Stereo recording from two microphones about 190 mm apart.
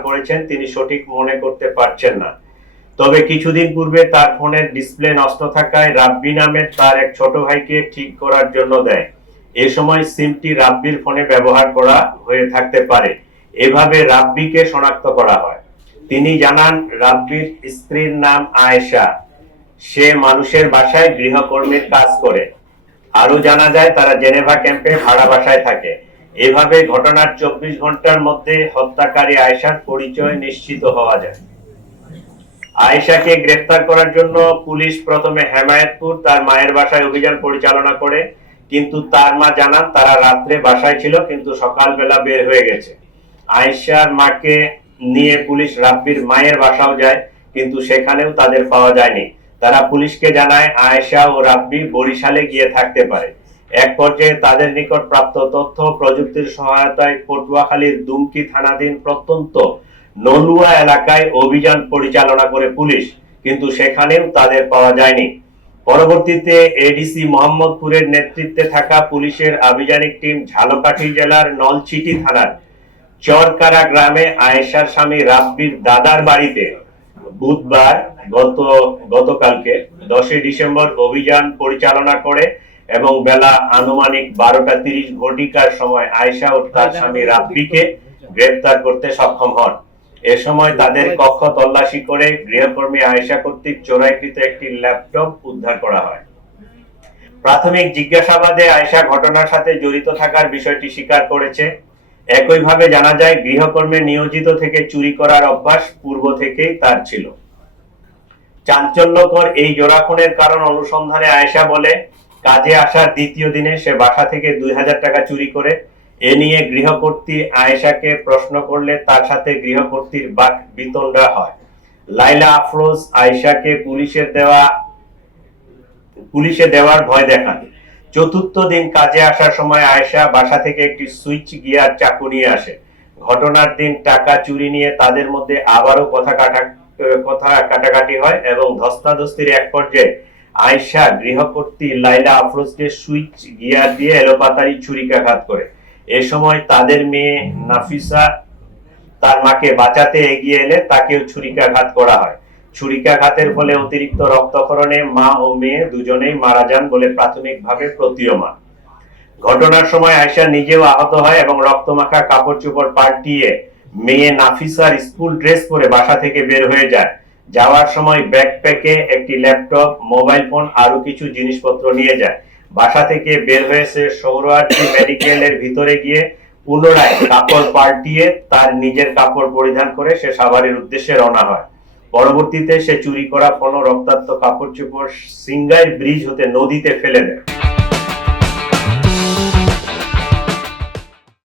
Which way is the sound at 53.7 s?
40° right (ahead or behind).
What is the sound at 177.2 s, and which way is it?
A man's voice, 40° right (ahead or behind).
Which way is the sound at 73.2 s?
40° right (ahead or behind).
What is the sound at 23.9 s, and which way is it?
Speech, 40° right (ahead or behind).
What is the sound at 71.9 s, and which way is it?
A man's voice, 40° right (ahead or behind).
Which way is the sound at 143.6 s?
40° right (ahead or behind).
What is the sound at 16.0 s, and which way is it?
Speech, 40° right (ahead or behind).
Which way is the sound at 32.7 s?
40° right (ahead or behind).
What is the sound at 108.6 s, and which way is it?
A man's voice, 40° right (ahead or behind).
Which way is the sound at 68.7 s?
40° right (ahead or behind).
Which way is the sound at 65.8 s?
40° right (ahead or behind).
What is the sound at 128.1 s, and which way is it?
A man's voice, 40° right (ahead or behind).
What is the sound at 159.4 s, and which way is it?
Speech, 40° right (ahead or behind).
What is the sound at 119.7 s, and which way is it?
A man's voice, 40° right (ahead or behind).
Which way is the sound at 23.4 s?
40° right (ahead or behind).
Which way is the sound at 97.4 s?
40° right (ahead or behind).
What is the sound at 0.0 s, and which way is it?
Speech, 40° right (ahead or behind).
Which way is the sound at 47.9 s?
40° right (ahead or behind).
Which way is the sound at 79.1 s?
40° right (ahead or behind).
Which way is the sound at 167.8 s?
40° right (ahead or behind).